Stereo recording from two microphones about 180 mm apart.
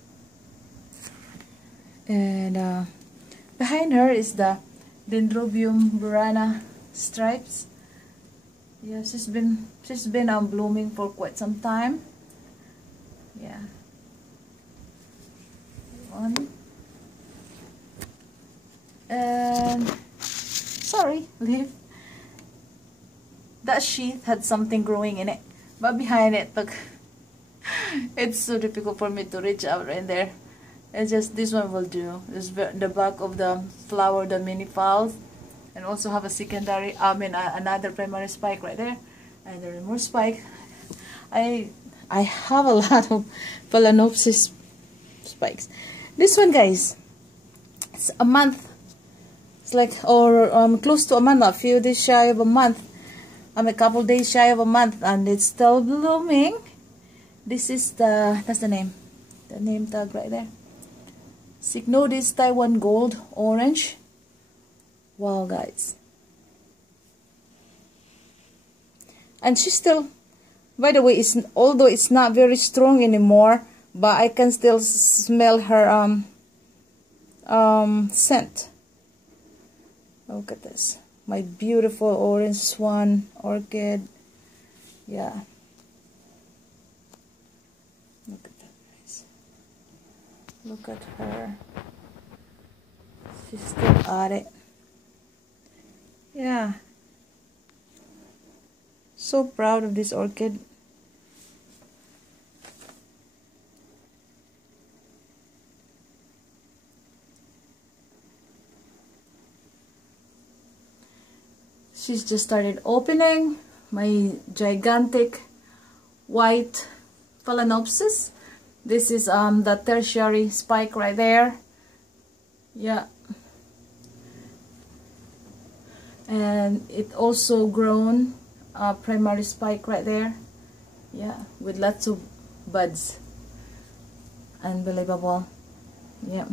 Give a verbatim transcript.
And uh, behind her is the Dendrobium burana stripes. Yeah, she's been she's been um, blooming for quite some time. Yeah. One. And sorry, leaf. That sheath had something growing in it, but behind it, look, it's so difficult for me to reach out in there. It's just this one will do. It's the back of the flower, the mini falls, and also have a secondary, I mean uh, another primary spike right there, and there is more spike. I I have a lot of Phalaenopsis spikes. This one, guys, it's a month. It's like or um close to a month, a few days shy of a month. I'm a couple days shy of a month, and it's still blooming. This is the, that's the name, the name tag right there. Cycnodis Taiwan Gold Orange. Wow, guys. And she's still, by the way, it's, although it's not very strong anymore, but I can still smell her um um scent. Look at this. My beautiful orange swan orchid. Yeah. Look at that, guys. Look at her. She's still at it. Yeah. So proud of this orchid. She's just started opening. My gigantic white Phalaenopsis. This is um the tertiary spike right there. Yeah. And it also grown uh, primary spike right there. Yeah, with lots of buds. Unbelievable. Yeah.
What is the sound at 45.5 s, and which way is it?
A woman's voice, 20° left (ahead or behind).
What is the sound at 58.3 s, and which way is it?
Speech, centre (ahead or behind).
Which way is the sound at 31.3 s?
5° left (ahead or behind).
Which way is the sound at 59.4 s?
15° left (ahead or behind).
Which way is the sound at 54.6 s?
20° left (ahead or behind).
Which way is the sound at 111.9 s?
15° left (ahead or behind).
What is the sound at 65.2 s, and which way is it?
A woman's voice, 15° left (ahead or behind).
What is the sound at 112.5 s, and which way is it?
Speech, 25° left (ahead or behind).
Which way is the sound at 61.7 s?
20° left (ahead or behind).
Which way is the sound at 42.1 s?
15° left (ahead or behind).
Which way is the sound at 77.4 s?
15° left (ahead or behind).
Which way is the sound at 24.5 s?
5° left (ahead or behind).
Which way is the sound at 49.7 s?
20° left (ahead or behind).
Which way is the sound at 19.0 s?
Centre (ahead or behind).